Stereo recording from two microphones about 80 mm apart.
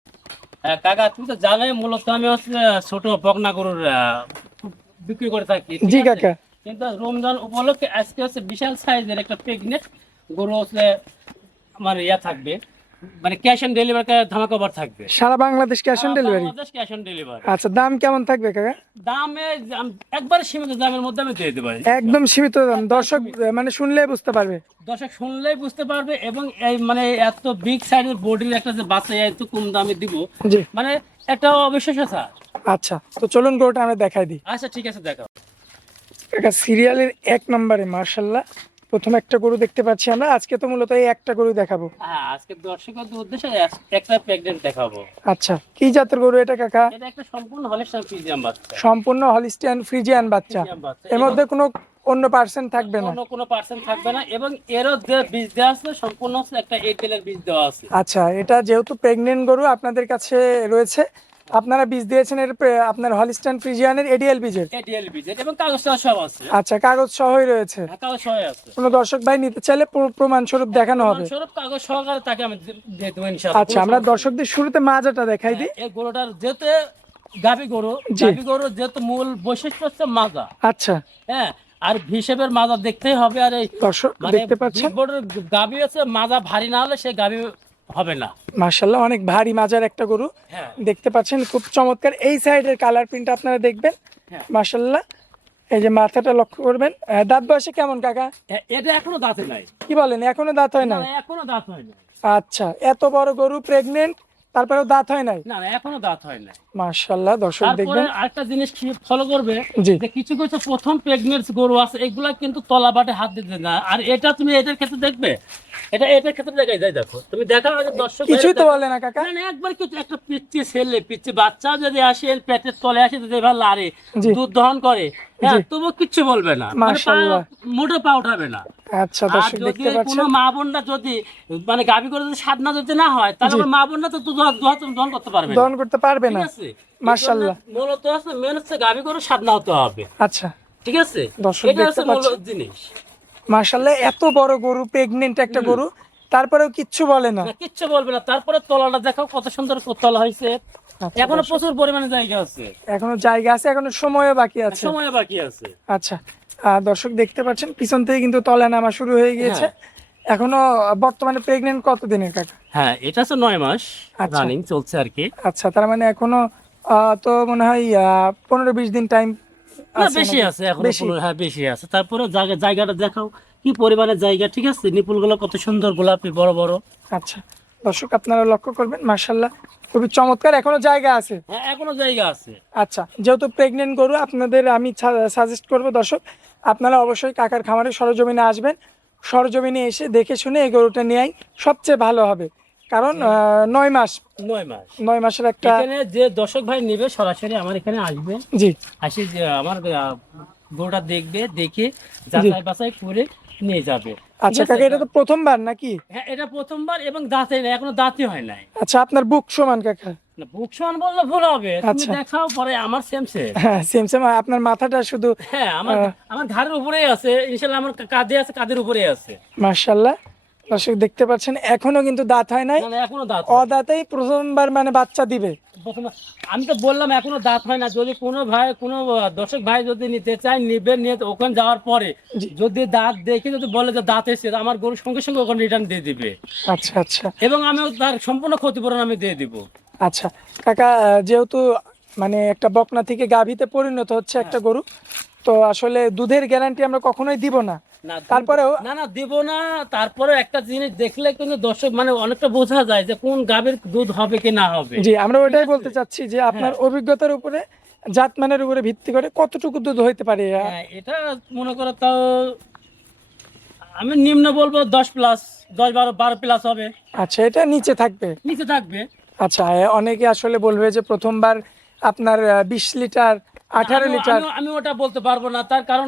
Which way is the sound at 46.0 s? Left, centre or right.
Centre.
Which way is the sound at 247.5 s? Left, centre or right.
Centre.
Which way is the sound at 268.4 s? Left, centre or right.
Centre.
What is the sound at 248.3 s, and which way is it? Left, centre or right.
Speech, centre.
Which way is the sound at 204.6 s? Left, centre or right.
Centre.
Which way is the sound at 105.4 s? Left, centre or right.
Right.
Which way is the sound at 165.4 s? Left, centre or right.
Centre.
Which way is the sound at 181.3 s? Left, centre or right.
Right.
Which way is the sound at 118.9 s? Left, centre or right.
Centre.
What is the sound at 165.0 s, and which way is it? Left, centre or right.
Speech, centre.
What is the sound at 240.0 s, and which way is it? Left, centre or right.
Speech, centre.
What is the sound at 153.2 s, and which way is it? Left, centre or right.
A woman's voice, centre.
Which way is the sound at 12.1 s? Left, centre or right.
Centre.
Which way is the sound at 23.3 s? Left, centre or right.
Centre.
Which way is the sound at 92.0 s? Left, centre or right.
Centre.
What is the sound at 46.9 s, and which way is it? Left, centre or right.
Speech, right.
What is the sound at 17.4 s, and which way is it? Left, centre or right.
Speech, centre.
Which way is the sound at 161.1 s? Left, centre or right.
Centre.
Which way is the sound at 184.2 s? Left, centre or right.
Centre.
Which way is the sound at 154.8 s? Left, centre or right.
Right.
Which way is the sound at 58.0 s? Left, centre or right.
Centre.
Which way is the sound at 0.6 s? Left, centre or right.
Centre.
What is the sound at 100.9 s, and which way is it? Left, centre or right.
Speech, right.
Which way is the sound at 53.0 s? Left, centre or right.
Right.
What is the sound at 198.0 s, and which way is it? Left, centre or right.
Speech, centre.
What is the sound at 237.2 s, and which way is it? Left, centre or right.
Speech, left.